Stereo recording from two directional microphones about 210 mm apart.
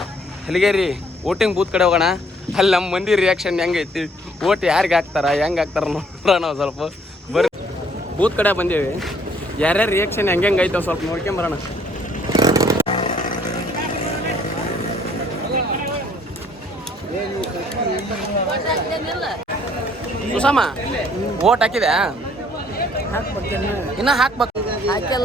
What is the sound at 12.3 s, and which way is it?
Vehicle, 20° right (ahead or behind).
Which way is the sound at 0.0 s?
Centre (ahead or behind).